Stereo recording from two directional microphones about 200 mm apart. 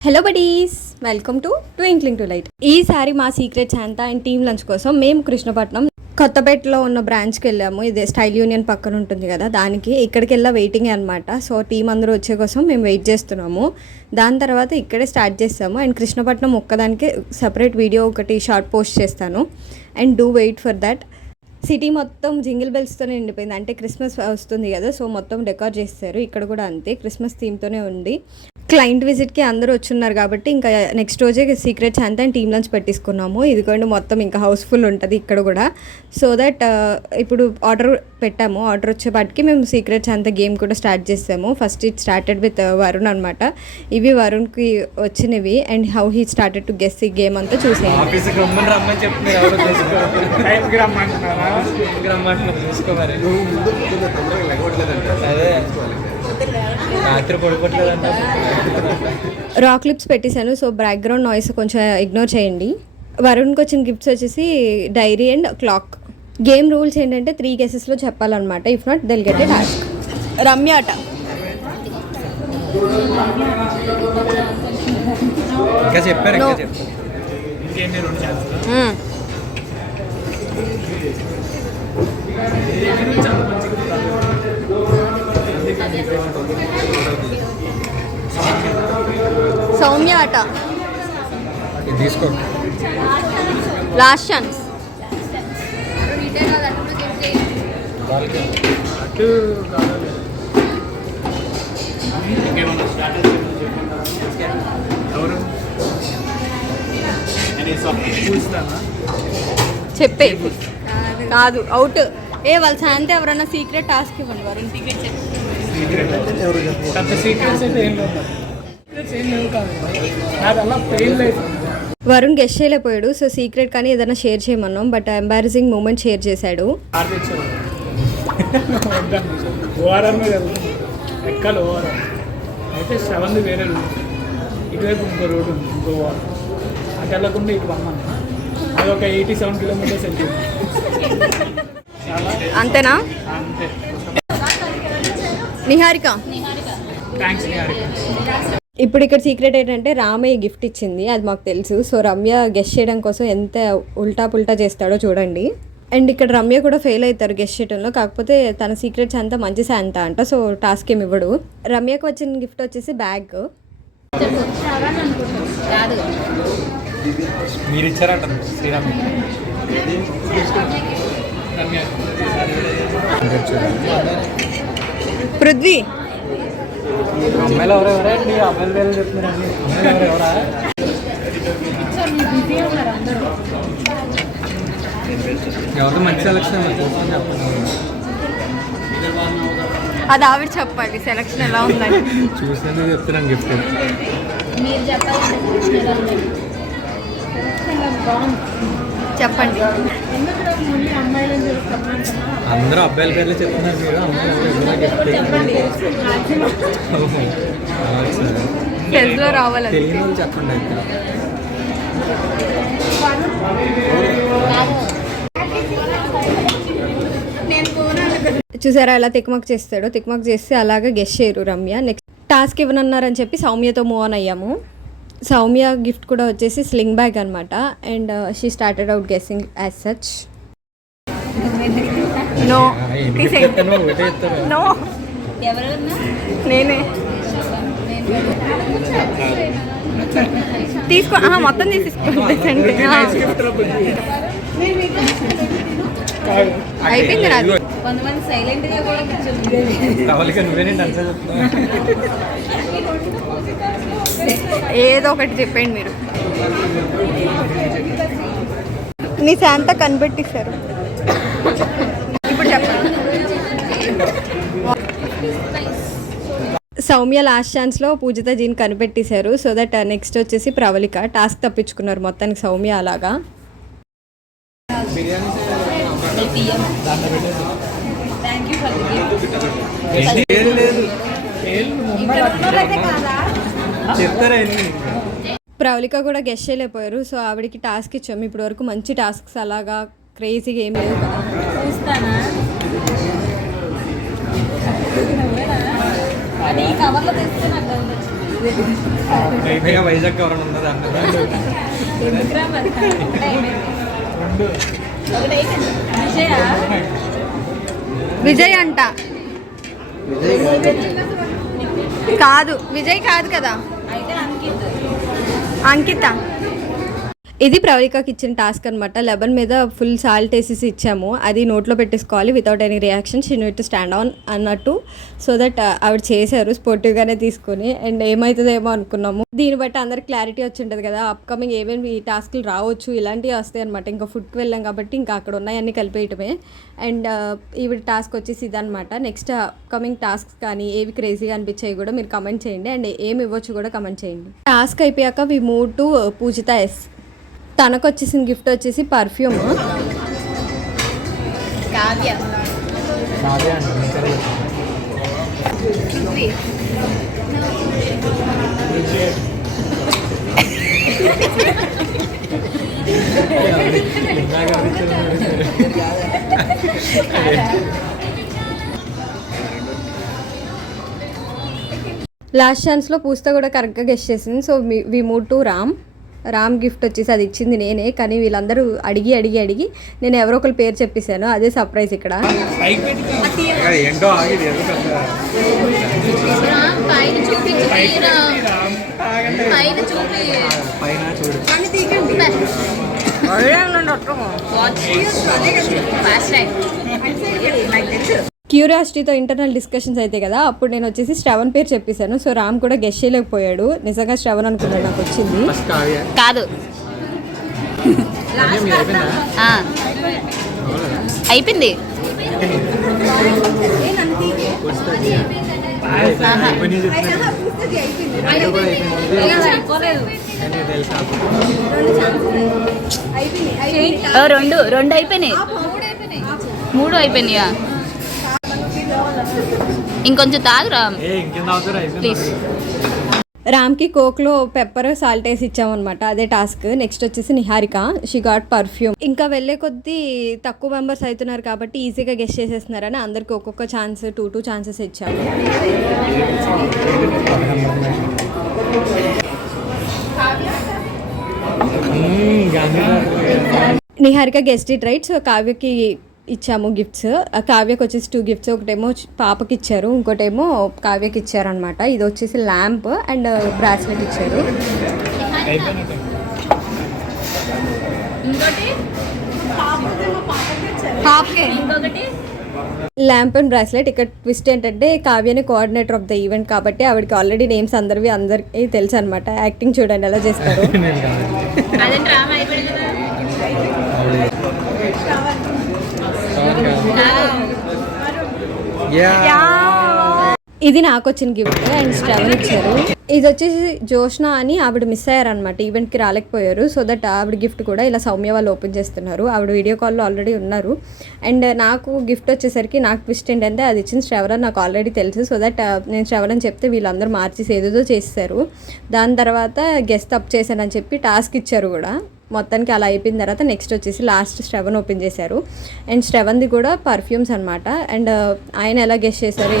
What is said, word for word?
Hello buddies, welcome to twinkling to light. ఈసారి మా secret Shanta and team lunch కోసం మేము కృష్ణపట్నం కొత్తపేటలో ఉన్న బ్రాంచ్కి వెళ్ళాము. ఇదే స్టైల్ యూనియన్ పక్కన ఉంటుంది కదా, దానికి ఇక్కడికి వెళ్ళా వెయిటింగ్ అనమాట. సో టీం అందరూ వచ్చే కోసం మేము వెయిట్ చేస్తున్నాము. దాని తర్వాత ఇక్కడే స్టార్ట్ చేస్తాము. అండ్ కృష్ణపట్నం ఒక్కదానికి సపరేట్ వీడియో ఒకటి షార్ట్ పోస్ట్ చేస్తాను. And do wait for that. City మొత్తం జింగిల్ బెల్స్తోనే నిండిపోయింది. అంటే క్రిస్మస్ వస్తుంది కదా, సో మొత్తం డెకార్ చేస్తారు. ఇక్కడ కూడా అంతే, క్రిస్మస్ థీమ్తోనే ఉంది. క్లయింట్ విజిట్కి అందరూ వచ్చున్నారు కాబట్టి ఇంకా నెక్స్ట్ రోజే secret Shanta and team lunch పెట్టించుకున్నాము. ఇదిగోండి మొత్తం ఇంకా హౌస్ఫుల్ ఉంటుంది ఇక్కడ కూడా. సో దట్ ఇప్పుడు ఆర్డర్ పెట్టాము. ఆర్డర్ వచ్చేపాటికి మేము సీక్రెట్ శాంతా గేమ్ కూడా స్టార్ట్ చేసాము. First it started with Varun అనమాట. ఇవి వరుణ్కి వచ్చినవి and how he started to guess ఈ గేమ్ అంతా చూసాము. రాక్ క్లిప్స్ పెట్టేశాను, సో బ్యాక్గ్రౌండ్ నాయిస్ కొంచెం ఇగ్నోర్ చేయండి. వరుణ్కి వచ్చిన గిఫ్ట్స్ వచ్చేసి dairy and clock. Game rules ఏంటంటే త్రీ కేసెస్లో చెప్పాలన్నమాట. If not they'll get a task. Ramya అట సౌమ్య ఆట తీసుకో. Last chance. చెప్పే కాదు అవుట్. ఏ వాళ్ళ శాంతి ఎవరన్నా సీక్రెట్ టాస్క్ ఇవ్వండి. వారు వరుణ్ గెస్ట్ చేయలేకపోయాడు, సో సీక్రెట్ కానీ ఏదైనా share చేయమన్నాం. But embarrassing moment share చేశాడు. అయితే సెవెన్ వేరే ఇటువైపు ఇంకో రోడ్డు ఉంది, ఇంకో వారం అటు వెళ్ళకుండా ఇటు పమ్మన్నా. అది ఒక ఎయిటీ సెవెన్ కిలోమీటర్స్ వెళ్తుంది. అంతేనా? అంతే. నిహారిక థ్యాంక్స్ నిహారిక. ఇప్పుడు ఇక్కడ సీక్రెట్ ఏంటంటే రామయ్య గిఫ్ట్ ఇచ్చింది, అది మాకు తెలుసు. సో రమ్య గెస్ట్ చేయడం కోసం ఎంత ఉల్టా పుల్టా చేస్తాడో చూడండి. అండ్ ఇక్కడ రమ్య కూడా ఫెయిల్ అవుతారు గెస్ట్ చేయడంలో. కాకపోతే తన సీక్రెట్స్ అంతా మంచి శాంతా అంట, సో టాస్క్ ఏమి ఇవ్వడు. రమ్యకు వచ్చిన గిఫ్ట్ వచ్చేసి బ్యాగ్. మీరు ఇచ్చారంట శ్రీరామ్. పృథ్వీ అమ్మాయిలు ఎవరెవరండి? అమ్మాయిలు పేర్లు చెప్తున్నారండి. అమ్మాయిలు ఎవరెవరా? ఎవరితో మంచి సెలక్షన్ అది ఆవిడ చెప్పాలి. సెలక్షన్ ఎలా ఉందని చూసాను చెప్తున్నాను. గిఫ్ట్ చెప్పండి. అందరూ అబ్బాయిల పేర్లు చెప్తున్నారు మీరు. తెలుగులో రావాలి, తెలియని వాళ్ళు చెప్పండి. చూసారా అలా తిక్మక్ చేస్తాడు. తిక్మక్ చేస్తే అలాగా గెస్ట్ చేయరు రమ్య. నెక్స్ట్ టాస్క్ ఇవ్వనన్నారని చెప్పి సౌమ్యతో మూవ్ ఆన్ అయ్యాము. సౌమ్య గిఫ్ట్ కూడా వచ్చేసి స్లింగ్ బ్యాగ్ అనమాట. And she started out guessing as such. No no నేనే తీసుకో. మొత్తం తీసుకోండి. అయిపోయింది రాదు. కొంతమంది సైలెంట్ గా కూడా ఏదో ఒకటి చెప్పండి మీరు. నీ శాంతా కనిపెట్టిస్తారు. ఇప్పుడు చెప్పండి. Soumya last ఛాన్స్లో Pujitha జీని కనిపెట్టేశారు. So that next వచ్చేసి ప్రవళిక టాస్క్ తప్పించుకున్నారు మొత్తానికి సౌమ్య అలాగా. ప్రవళిక కూడా గెస్ట్ చేయలేకపోయారు. సో ఆవిడకి టాస్క్ ఇచ్చాము ఇప్పటి వరకు. మంచి టాస్క్స్ అలాగా క్రేజీగా ఏం లేవు కదా. చూస్తానా వైజాగ్ ఎవరైనా ఉన్నదా విజయ్ అంట. కాదు విజయ్ కాదు కదా, అంకిత. ఇది ప్రవళికకి ఇచ్చిన టాస్క్ అనమాట. లెమన్ మీద ఫుల్ సాల్ట్ వేసేసి ఇచ్చాము. అది నోట్లో పెట్టేసుకోవాలి without any reaction. She need to stand on అన్నట్టు. సో దట్ ఆవిడ చేశారు స్పోర్టివ్గానే తీసుకొని. అండ్ ఏమవుతుందేమో అనుకున్నాము. దీన్ని బట్టి అందరికి క్లారిటీ వచ్చి ఉంటుంది కదా అప్కమింగ్ ఏమేమి ఈ టాస్క్లు రావచ్చు, ఇలాంటివి వస్తాయి అనమాట. ఇంకా ఫుడ్కి వెళ్ళాం కాబట్టి ఇంకా అక్కడ ఉన్నాయన్నీ కలిపేయటమే. అండ్ ఈవిడ టాస్క్ వచ్చేసి ఇదనమాట. నెక్స్ట్ అప్కమింగ్ టాస్క్ కానీ ఏవి క్రేజీగా అనిపించాయి కూడా మీరు కమెంట్ చేయండి. అండ్ ఏమి ఇవ్వచ్చు కూడా కమెంట్ చేయండి. టాస్క్ అయిపోయాక we move to Pujitha yes. తనకు వచ్చేసిన గిఫ్ట్ వచ్చేసి పర్ఫ్యూమ్. కావ్య లాస్ట్ ఛాన్స్లో పూస్తా కూడా కరెక్ట్గా గెస్ట్ చేసింది. So we move to Ram. Ram gift వచ్చేసి అది ఇచ్చింది నేనే, కానీ వీళ్ళందరూ అడిగి అడిగి అడిగి నేను ఎవరో ఒకరి పేరు చెప్పేశాను. అదే సర్ప్రైజ్ ఇక్కడ. క్యూరియాసిటీతో ఇంటర్నల్ డిస్కషన్స్ అయితే కదా, అప్పుడు నేను వచ్చేసి శ్రవణ్ పేరు చెప్పేశాను. సో రామ్ కూడా గెస్ట్ చేయలేకపోయాడు. నిజంగా శ్రవణ్ అనుకున్నాడు, నాకు వచ్చింది కాదు. అయిపోయింది. రెండు రెండు అయిపోయినాయి, మూడు అయిపోయినాయా? ఇంకొంచెం తాగు రామ్ ప్లీజ్. రామ్కి కోక్లో పెప్పర్ సాల్ట్ వేసి ఇచ్చామన్నమాట. అదే టాస్క్. నెక్స్ట్ వచ్చేసి నిహారిక, షీ గాట్ పర్ఫ్యూమ్. ఇంకా వెళ్ళే కొద్దీ తక్కువ మెంబర్స్ అవుతున్నారు కాబట్టి ఈజీగా గెస్ట్ చేసేస్తున్నారని అందరికి ఒక్కొక్క ఛాన్స్ టూ టూ ఛాన్సెస్ ఇచ్చాము. Niharika guest it right. So కావ్యకి ఇచ్చాము గిఫ్ట్స్. కావ్యకి వచ్చేసి టూ గిఫ్ట్స్. ఒకటేమో పాపకి ఇచ్చారు, ఇంకోటేమో కావ్యకి ఇచ్చారు అనమాట. ఇది వచ్చేసి ల్యాంప్ అండ్ బ్రాస్లెట్ ఇచ్చారు. Lamp and bracelet. ఇక్కడ ట్విస్ట్ ఏంటంటే కావ్యని కోఆర్డినేటర్ ఆఫ్ ద ఈవెంట్ కాబట్టి ఆవిడకి ఆల్రెడీ నేమ్స్ అందరివి అందరికి తెలుసు అనమాట. యాక్టింగ్ చూడండి ఎలా చేస్తారు. ఇది నాకు వచ్చిన గిఫ్ట్ అండ్ శ్రవణ్ ఇచ్చారు. ఇది వచ్చేసి జోష్న అని ఆవిడ మిస్ అయ్యారనమాట, ఈవెంట్కి రాలేకపోయారు. సో దట్ ఆవిడ గిఫ్ట్ కూడా ఇలా సౌమ్య వాళ్ళు ఓపెన్ చేస్తున్నారు. ఆవిడ వీడియో కాల్లో ఆల్రెడీ ఉన్నారు. అండ్ నాకు గిఫ్ట్ వచ్చేసరికి నాకు ట్విస్ట్ ఏంటంటే అది ఇచ్చిన శ్రవణ్ నాకు ఆల్రెడీ తెలుసు. సో దట్ నేను శ్రవణ్ చెప్తే వీళ్ళందరూ మార్చేసి ఏదేదో చేస్తారు. దాని తర్వాత గెస్ట్ అప్ చేశానని చెప్పి టాస్క్ ఇచ్చారు కూడా. మొత్తానికి అలా అయిపోయిన తర్వాత నెక్స్ట్ వచ్చేసి లాస్ట్ శ్రవణ్ ఓపెన్ చేశారు. అండ్ శ్రవణ్ది కూడా పర్ఫ్యూమ్స్ అనమాట. అండ్ ఆయన ఎలా గెస్ట్ చేశారు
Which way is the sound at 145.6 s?
50° right (ahead or behind).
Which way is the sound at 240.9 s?
5° left (ahead or behind).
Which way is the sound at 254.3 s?
10° left (ahead or behind).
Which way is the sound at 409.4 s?
Centre (ahead or behind).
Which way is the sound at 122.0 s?
40° right (ahead or behind).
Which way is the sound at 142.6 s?
Centre (ahead or behind).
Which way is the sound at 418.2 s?
50° left (ahead or behind).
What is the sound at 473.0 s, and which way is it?
A woman's voice, 30° right (ahead or behind).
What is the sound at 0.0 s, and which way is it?
A woman's voice, 30° right (ahead or behind).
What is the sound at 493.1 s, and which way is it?
A woman's voice, 25° right (ahead or behind).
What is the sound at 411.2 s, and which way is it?
A woman's voice, centre (ahead or behind).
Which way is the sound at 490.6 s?
30° right (ahead or behind).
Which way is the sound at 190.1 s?
Centre (ahead or behind).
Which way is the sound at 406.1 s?
Centre (ahead or behind).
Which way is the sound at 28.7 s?
40° right (ahead or behind).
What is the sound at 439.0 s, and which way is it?
A woman's voice, 35° right (ahead or behind).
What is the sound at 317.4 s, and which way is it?
A woman's voice, 40° right (ahead or behind).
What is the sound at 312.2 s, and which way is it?
A woman's voice, 10° left (ahead or behind).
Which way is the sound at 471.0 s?
20° right (ahead or behind).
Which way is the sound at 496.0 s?
25° right (ahead or behind).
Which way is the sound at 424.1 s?
5° right (ahead or behind).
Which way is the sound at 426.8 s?
5° left (ahead or behind).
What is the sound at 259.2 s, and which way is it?
A woman's voice, 5° left (ahead or behind).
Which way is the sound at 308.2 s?
5° right (ahead or behind).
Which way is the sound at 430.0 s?
Centre (ahead or behind).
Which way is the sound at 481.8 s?
65° left (ahead or behind).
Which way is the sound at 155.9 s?
30° right (ahead or behind).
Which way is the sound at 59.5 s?
35° right (ahead or behind).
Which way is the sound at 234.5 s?
10° left (ahead or behind).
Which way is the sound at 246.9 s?
Centre (ahead or behind).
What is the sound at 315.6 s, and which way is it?
A woman's voice, 10° left (ahead or behind).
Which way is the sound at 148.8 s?
30° right (ahead or behind).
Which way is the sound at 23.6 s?
30° right (ahead or behind).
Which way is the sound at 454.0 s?
35° right (ahead or behind).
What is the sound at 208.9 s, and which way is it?
A woman's voice, centre (ahead or behind).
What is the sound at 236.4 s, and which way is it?
Speech, 10° left (ahead or behind).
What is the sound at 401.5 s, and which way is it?
A woman's voice, 25° right (ahead or behind).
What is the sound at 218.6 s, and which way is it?
A woman's voice, 35° right (ahead or behind).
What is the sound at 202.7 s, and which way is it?
A man's voice, 60° right (ahead or behind).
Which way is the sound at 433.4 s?
30° right (ahead or behind).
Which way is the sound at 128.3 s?
50° right (ahead or behind).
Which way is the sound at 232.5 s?
10° left (ahead or behind).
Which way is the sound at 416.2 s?
10° right (ahead or behind).